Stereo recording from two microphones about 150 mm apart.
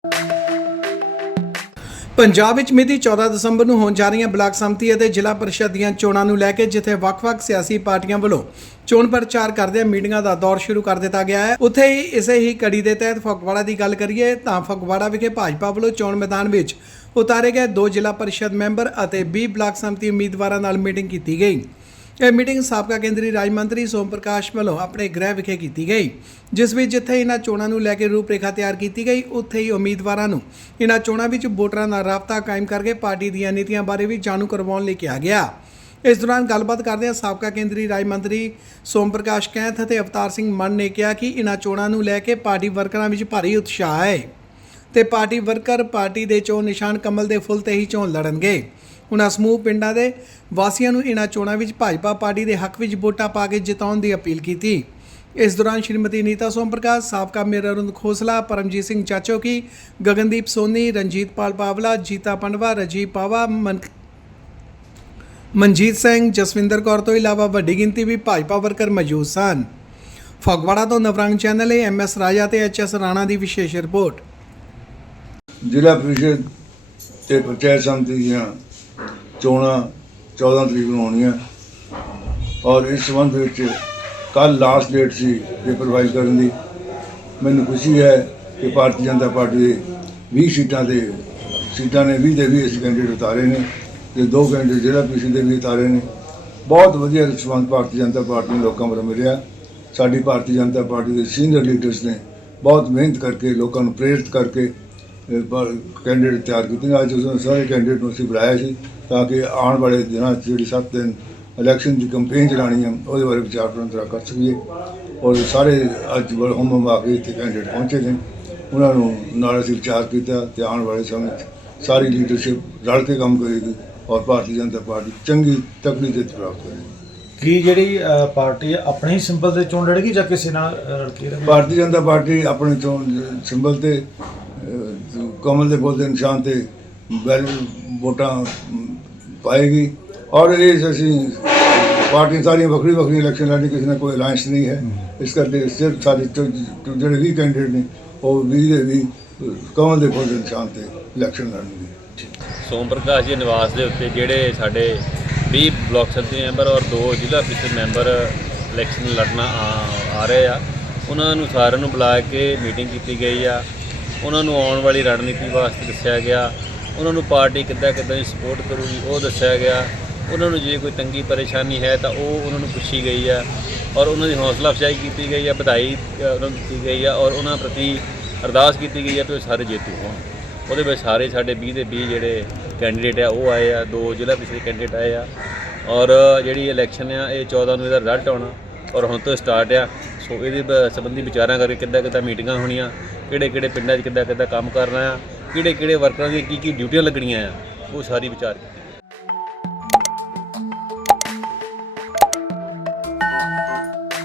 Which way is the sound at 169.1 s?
5° right (ahead or behind).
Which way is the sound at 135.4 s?
10° right (ahead or behind).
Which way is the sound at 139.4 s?
5° right (ahead or behind).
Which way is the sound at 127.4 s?
20° left (ahead or behind).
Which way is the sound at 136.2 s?
5° right (ahead or behind).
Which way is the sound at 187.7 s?
5° right (ahead or behind).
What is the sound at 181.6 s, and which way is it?
Speech, centre (ahead or behind).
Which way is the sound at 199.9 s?
Centre (ahead or behind).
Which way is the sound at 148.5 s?
10° right (ahead or behind).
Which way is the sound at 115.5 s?
5° right (ahead or behind).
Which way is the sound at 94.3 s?
10° right (ahead or behind).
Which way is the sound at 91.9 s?
10° right (ahead or behind).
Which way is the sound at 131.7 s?
10° right (ahead or behind).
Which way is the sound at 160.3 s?
5° right (ahead or behind).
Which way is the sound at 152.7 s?
5° right (ahead or behind).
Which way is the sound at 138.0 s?
5° right (ahead or behind).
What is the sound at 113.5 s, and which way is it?
A man's voice, 10° right (ahead or behind).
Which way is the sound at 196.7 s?
5° right (ahead or behind).